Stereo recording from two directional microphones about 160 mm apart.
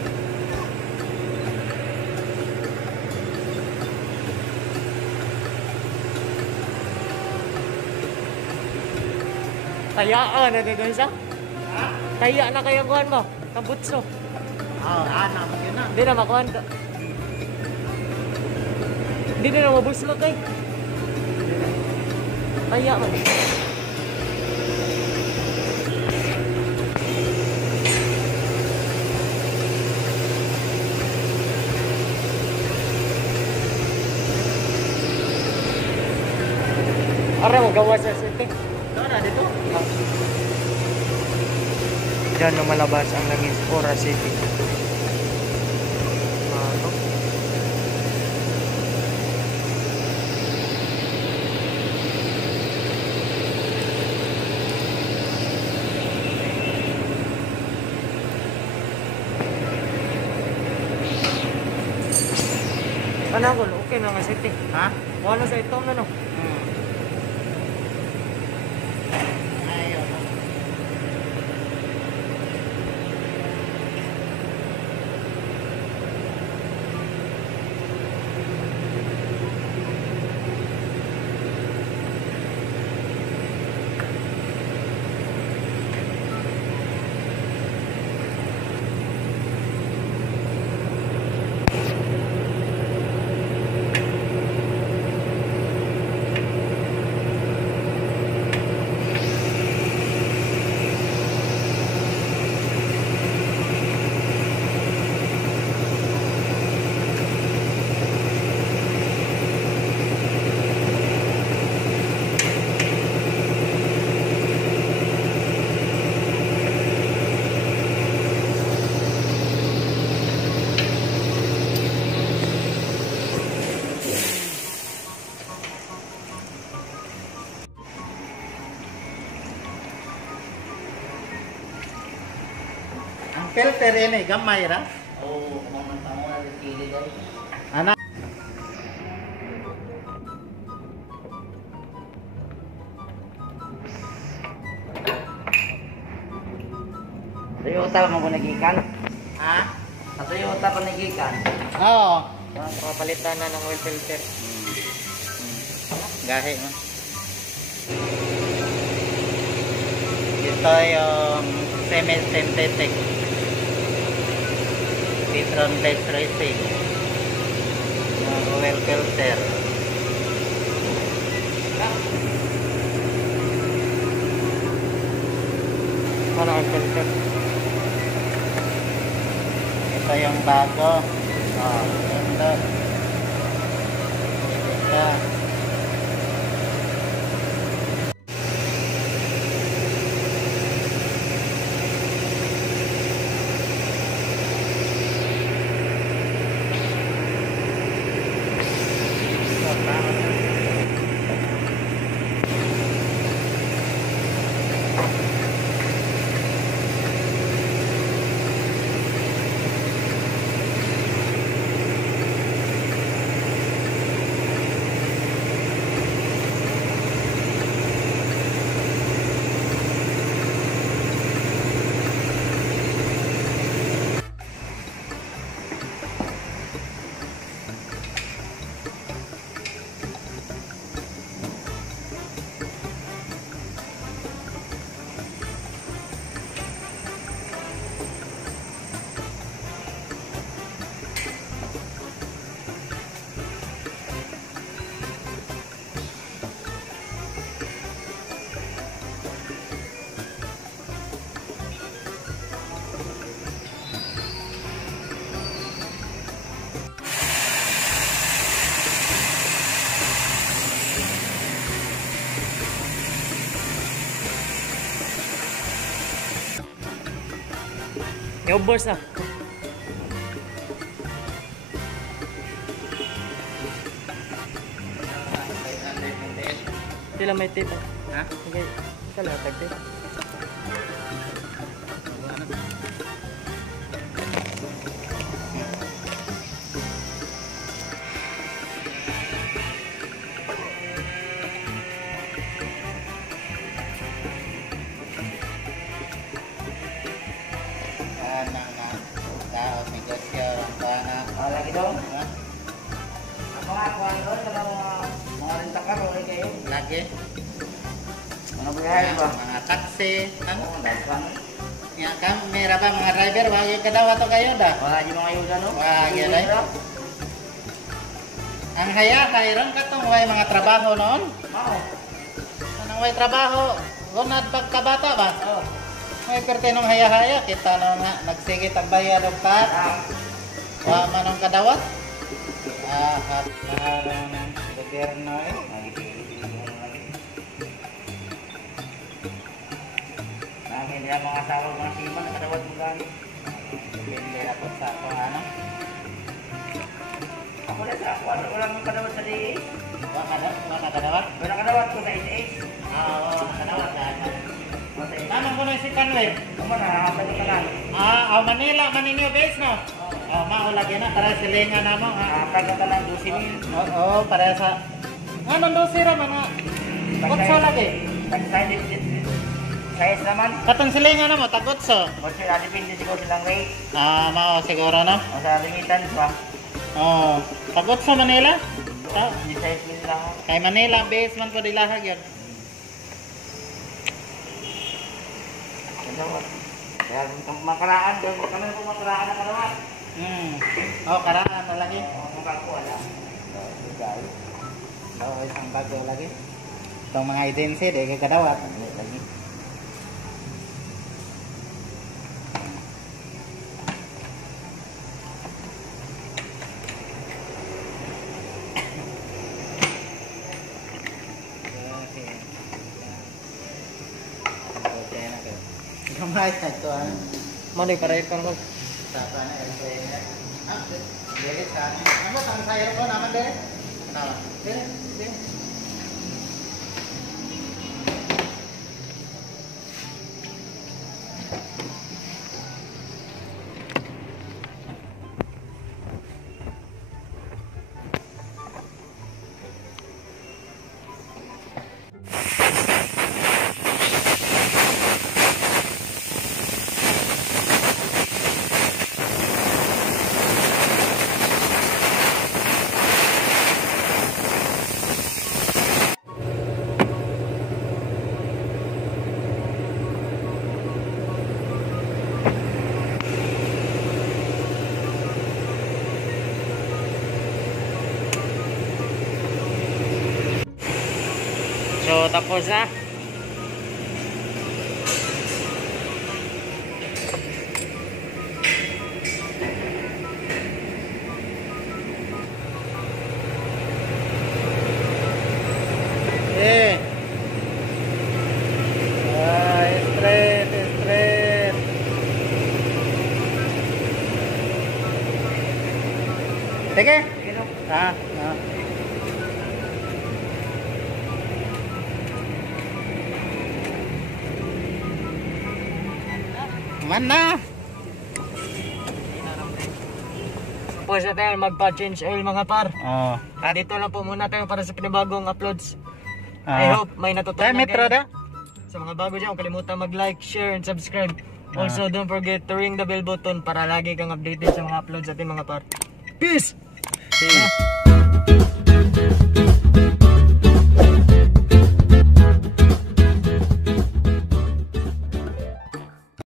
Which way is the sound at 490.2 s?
15° right (ahead or behind).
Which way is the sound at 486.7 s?
35° right (ahead or behind).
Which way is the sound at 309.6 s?
75° right (ahead or behind).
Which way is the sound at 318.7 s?
70° right (ahead or behind).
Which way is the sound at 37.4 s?
15° right (ahead or behind).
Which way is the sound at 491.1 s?
15° right (ahead or behind).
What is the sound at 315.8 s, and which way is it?
Speech, 60° right (ahead or behind).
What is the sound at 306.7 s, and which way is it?
Music, 75° right (ahead or behind).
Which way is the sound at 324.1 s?
35° right (ahead or behind).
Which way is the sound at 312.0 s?
75° right (ahead or behind).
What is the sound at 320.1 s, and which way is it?
Speech, 65° right (ahead or behind).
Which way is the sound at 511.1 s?
10° left (ahead or behind).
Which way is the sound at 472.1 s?
5° right (ahead or behind).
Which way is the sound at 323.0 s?
10° right (ahead or behind).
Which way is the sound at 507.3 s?
10° right (ahead or behind).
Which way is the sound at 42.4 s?
Centre (ahead or behind).